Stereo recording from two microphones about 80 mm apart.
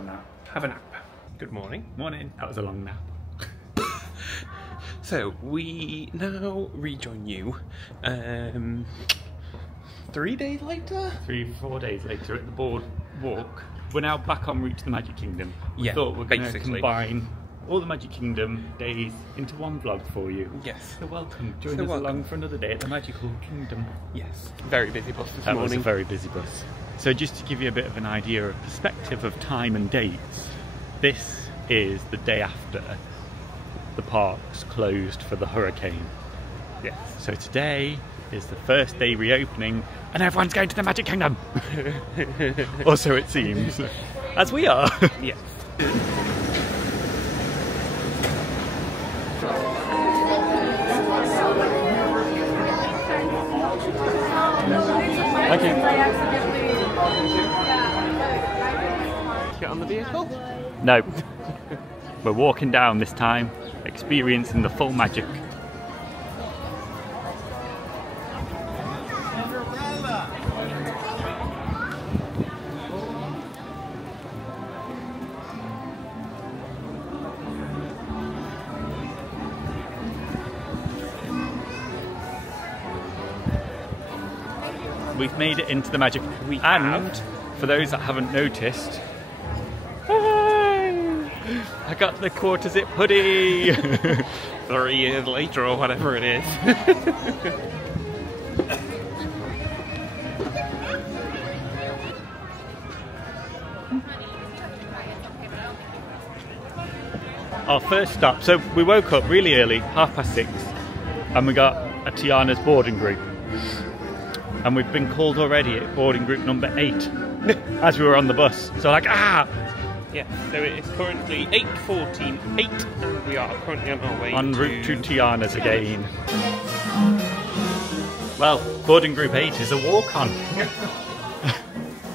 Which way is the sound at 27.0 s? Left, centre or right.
Centre.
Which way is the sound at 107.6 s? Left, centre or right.
Centre.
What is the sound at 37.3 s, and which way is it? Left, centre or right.
Speech, centre.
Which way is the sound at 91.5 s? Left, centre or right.
Centre.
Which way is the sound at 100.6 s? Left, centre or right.
Centre.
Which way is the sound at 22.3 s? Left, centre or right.
Right.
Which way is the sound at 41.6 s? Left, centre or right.
Centre.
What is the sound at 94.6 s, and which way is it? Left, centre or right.
Speech, centre.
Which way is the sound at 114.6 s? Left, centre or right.
Centre.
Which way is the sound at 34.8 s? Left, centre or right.
Centre.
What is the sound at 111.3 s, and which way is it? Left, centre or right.
Speech, centre.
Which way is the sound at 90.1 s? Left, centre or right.
Centre.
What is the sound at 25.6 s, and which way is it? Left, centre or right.
Speech, centre.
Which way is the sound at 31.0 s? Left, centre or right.
Centre.